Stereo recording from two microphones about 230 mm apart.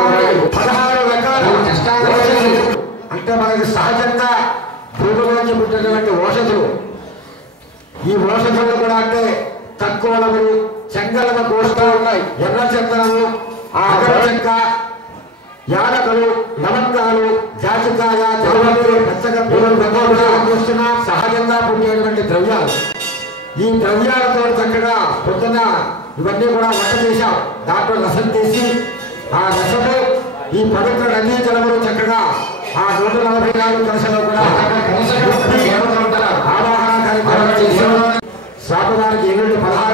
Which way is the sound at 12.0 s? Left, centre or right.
Centre.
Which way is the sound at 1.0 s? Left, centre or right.
Centre.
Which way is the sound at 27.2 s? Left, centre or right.
Centre.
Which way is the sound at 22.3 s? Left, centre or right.
Centre.